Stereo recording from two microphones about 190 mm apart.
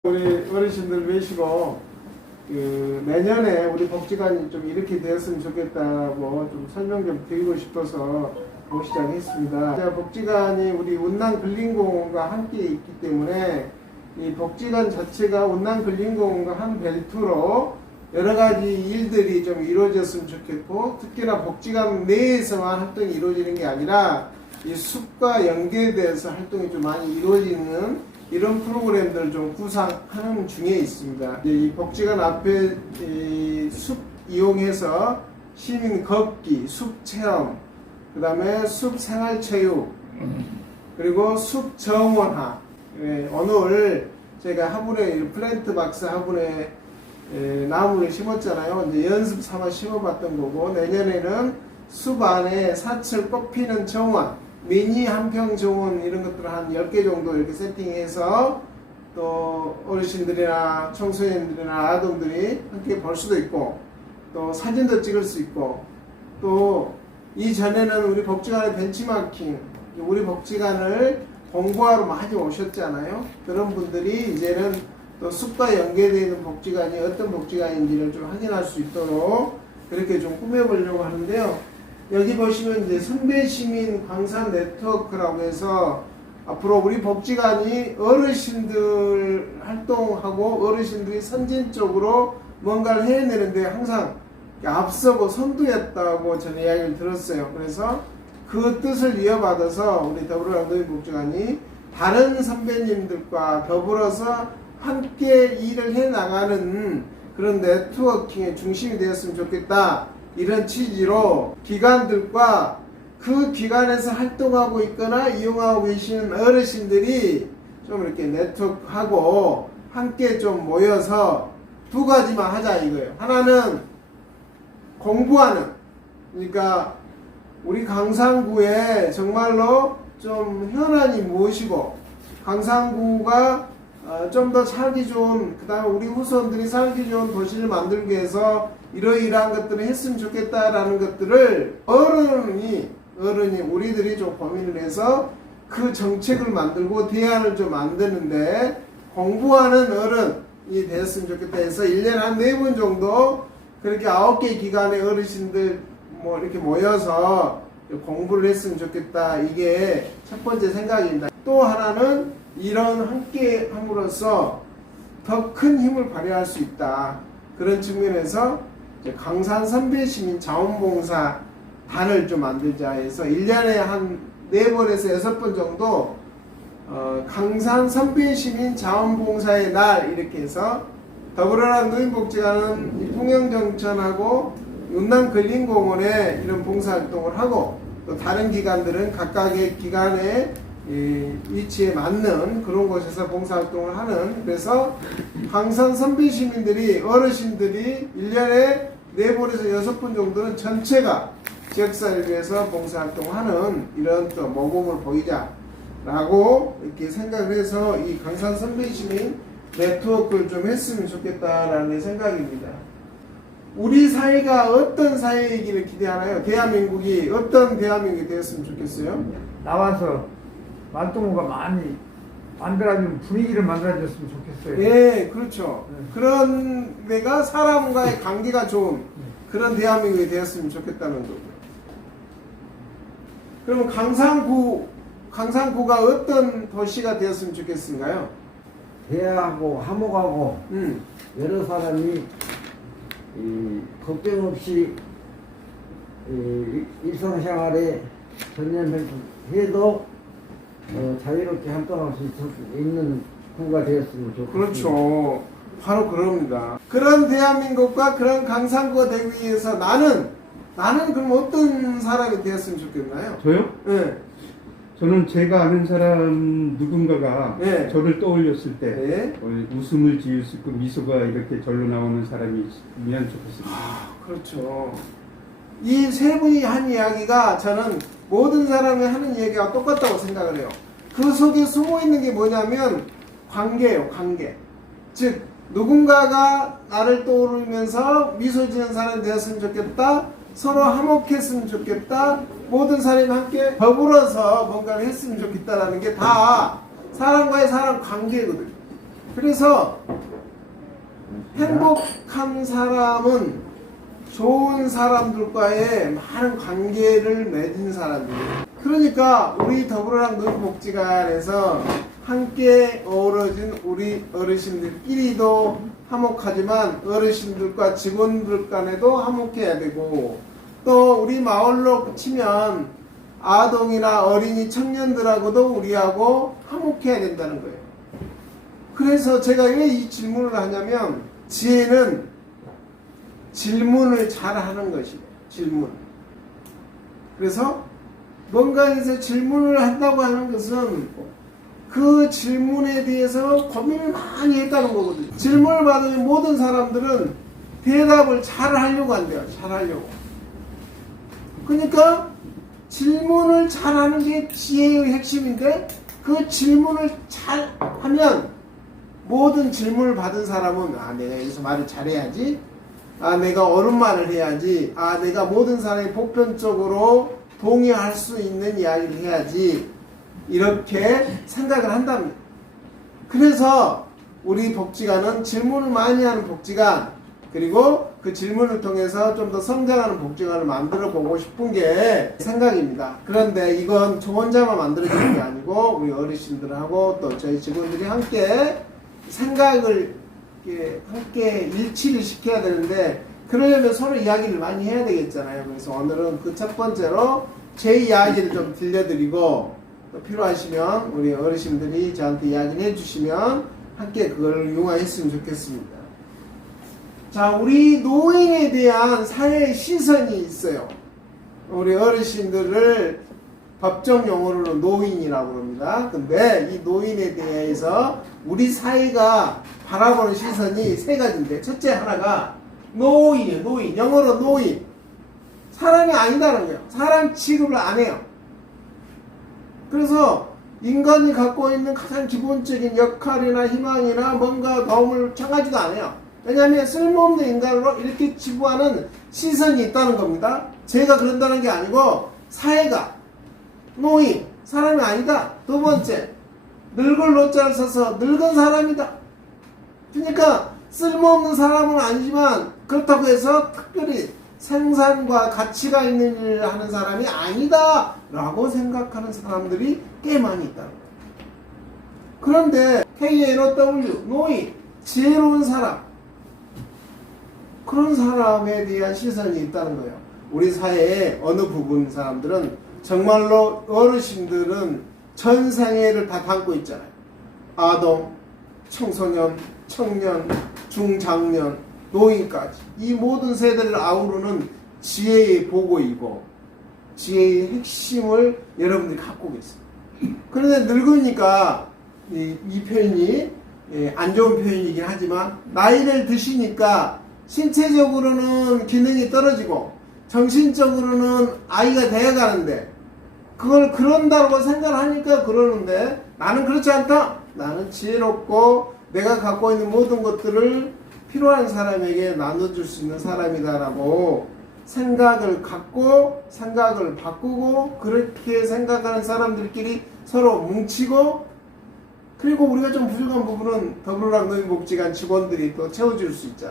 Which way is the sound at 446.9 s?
15° left (ahead or behind).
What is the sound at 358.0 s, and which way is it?
Speech, 20° left (ahead or behind).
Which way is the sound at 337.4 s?
15° left (ahead or behind).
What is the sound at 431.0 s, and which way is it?
A woman's voice, 15° left (ahead or behind).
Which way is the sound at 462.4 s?
15° left (ahead or behind).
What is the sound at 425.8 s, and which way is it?
Speech, 15° left (ahead or behind).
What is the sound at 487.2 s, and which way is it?
Speech, 15° left (ahead or behind).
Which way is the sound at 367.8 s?
15° left (ahead or behind).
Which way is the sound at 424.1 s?
15° left (ahead or behind).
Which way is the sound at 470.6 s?
15° left (ahead or behind).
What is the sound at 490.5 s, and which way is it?
Speech, 15° left (ahead or behind).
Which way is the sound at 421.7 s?
15° left (ahead or behind).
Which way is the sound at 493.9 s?
15° left (ahead or behind).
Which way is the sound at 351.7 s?
15° left (ahead or behind).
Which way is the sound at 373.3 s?
15° left (ahead or behind).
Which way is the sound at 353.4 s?
15° left (ahead or behind).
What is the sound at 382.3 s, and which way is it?
A man's voice, 15° left (ahead or behind).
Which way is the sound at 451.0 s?
15° left (ahead or behind).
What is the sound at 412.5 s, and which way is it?
Speech, 15° left (ahead or behind).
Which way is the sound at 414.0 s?
15° left (ahead or behind).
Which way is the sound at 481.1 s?
15° left (ahead or behind).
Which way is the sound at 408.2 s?
15° left (ahead or behind).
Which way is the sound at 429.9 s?
15° left (ahead or behind).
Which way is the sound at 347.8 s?
15° left (ahead or behind).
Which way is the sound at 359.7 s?
15° left (ahead or behind).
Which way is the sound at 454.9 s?
15° left (ahead or behind).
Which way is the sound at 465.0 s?
15° left (ahead or behind).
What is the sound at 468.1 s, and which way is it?
Speech, 15° left (ahead or behind).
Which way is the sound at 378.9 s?
15° left (ahead or behind).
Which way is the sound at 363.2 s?
15° left (ahead or behind).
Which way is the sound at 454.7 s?
15° left (ahead or behind).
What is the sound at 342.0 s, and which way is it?
Speech, 15° left (ahead or behind).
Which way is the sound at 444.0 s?
15° left (ahead or behind).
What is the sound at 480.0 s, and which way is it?
Speech, 10° left (ahead or behind).